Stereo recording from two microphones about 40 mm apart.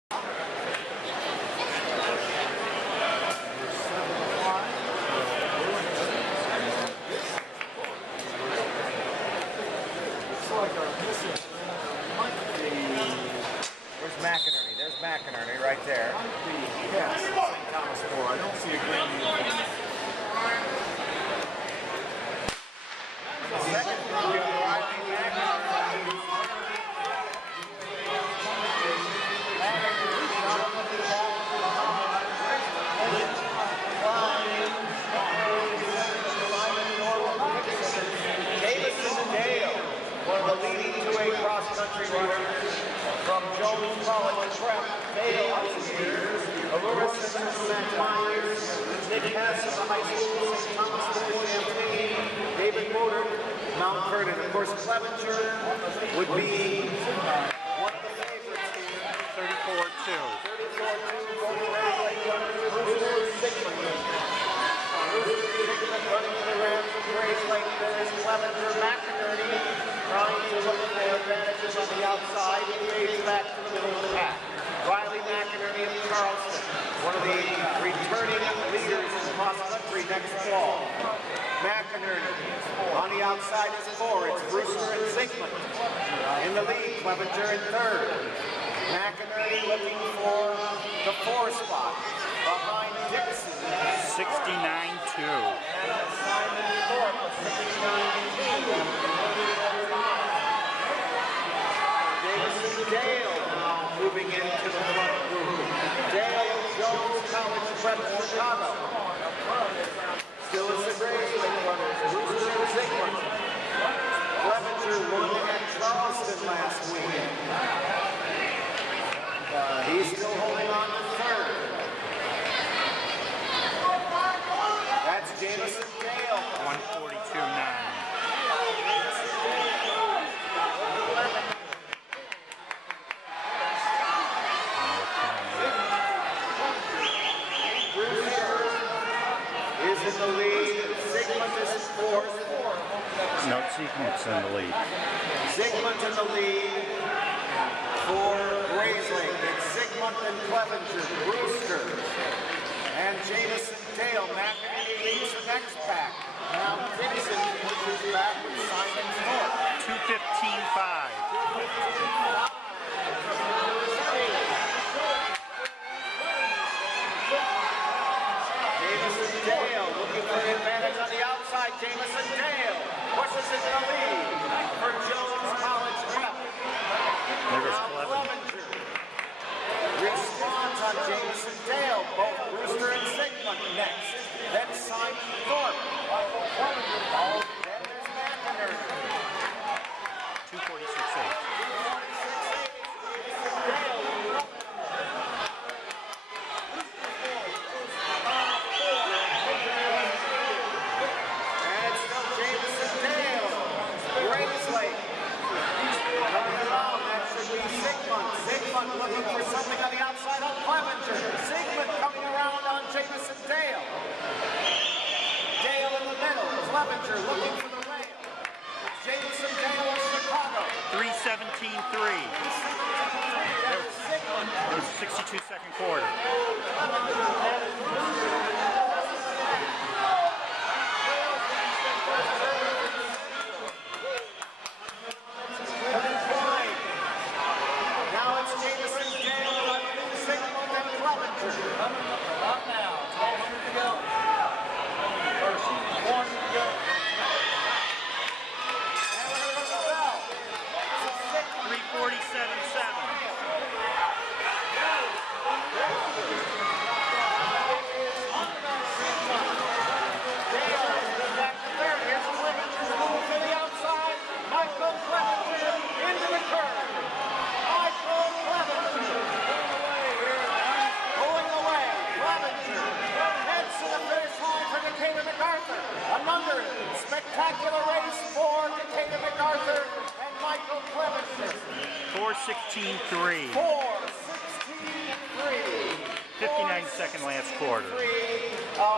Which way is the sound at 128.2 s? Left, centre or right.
Centre.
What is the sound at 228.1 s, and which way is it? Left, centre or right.
Speech, right.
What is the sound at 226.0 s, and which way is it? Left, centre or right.
Speech, right.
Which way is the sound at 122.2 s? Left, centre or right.
Centre.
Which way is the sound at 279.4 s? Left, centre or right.
Right.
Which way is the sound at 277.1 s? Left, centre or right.
Right.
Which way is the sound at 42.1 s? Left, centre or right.
Centre.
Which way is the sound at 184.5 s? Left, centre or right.
Right.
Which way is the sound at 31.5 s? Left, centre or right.
Centre.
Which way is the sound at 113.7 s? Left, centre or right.
Centre.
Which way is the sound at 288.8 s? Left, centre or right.
Right.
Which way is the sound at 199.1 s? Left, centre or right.
Centre.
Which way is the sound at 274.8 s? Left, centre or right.
Right.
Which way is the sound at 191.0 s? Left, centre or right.
Centre.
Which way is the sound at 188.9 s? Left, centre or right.
Centre.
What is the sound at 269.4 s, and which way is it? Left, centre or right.
Run, centre.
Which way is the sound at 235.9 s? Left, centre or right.
Centre.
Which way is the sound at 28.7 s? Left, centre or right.
Centre.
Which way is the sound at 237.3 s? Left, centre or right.
Centre.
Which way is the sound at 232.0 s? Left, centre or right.
Centre.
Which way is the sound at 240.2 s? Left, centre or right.
Right.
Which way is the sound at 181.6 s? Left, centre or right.
Right.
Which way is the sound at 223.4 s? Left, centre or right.
Right.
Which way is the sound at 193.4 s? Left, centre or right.
Centre.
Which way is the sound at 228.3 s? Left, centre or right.
Centre.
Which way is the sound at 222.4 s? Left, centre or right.
Centre.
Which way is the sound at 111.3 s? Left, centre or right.
Centre.